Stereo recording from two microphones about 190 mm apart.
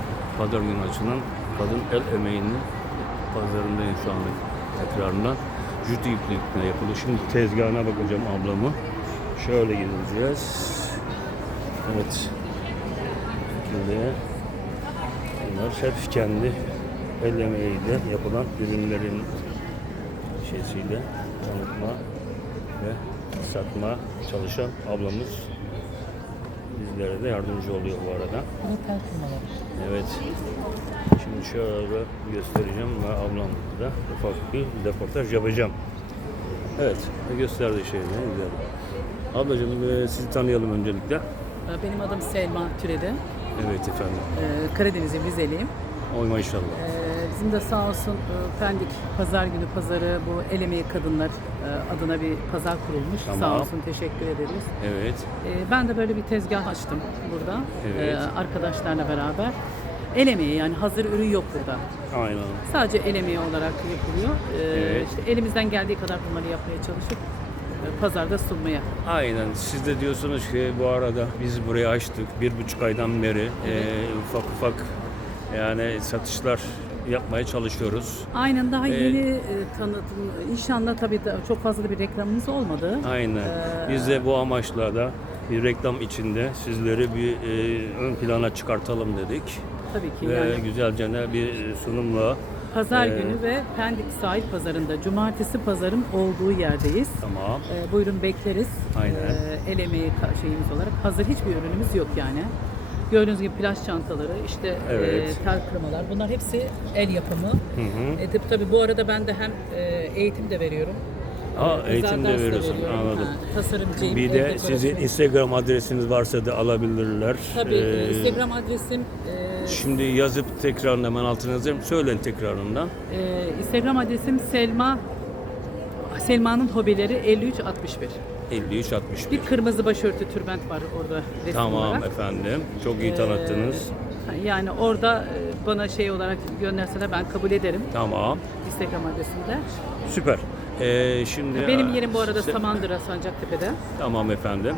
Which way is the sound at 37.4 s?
Centre (ahead or behind).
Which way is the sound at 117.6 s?
25° right (ahead or behind).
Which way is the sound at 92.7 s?
10° right (ahead or behind).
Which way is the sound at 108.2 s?
65° right (ahead or behind).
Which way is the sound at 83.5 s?
15° right (ahead or behind).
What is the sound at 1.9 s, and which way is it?
Speech, 5° right (ahead or behind).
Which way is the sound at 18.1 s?
20° right (ahead or behind).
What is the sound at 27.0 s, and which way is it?
Speech, 10° left (ahead or behind).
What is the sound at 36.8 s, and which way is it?
Speech, 20° left (ahead or behind).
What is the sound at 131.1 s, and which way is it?
Speech, 5° right (ahead or behind).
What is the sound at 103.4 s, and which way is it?
Speech, 5° right (ahead or behind).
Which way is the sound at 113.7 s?
25° right (ahead or behind).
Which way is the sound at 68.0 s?
10° right (ahead or behind).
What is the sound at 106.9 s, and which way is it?
A man's voice, 60° right (ahead or behind).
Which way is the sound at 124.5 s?
5° right (ahead or behind).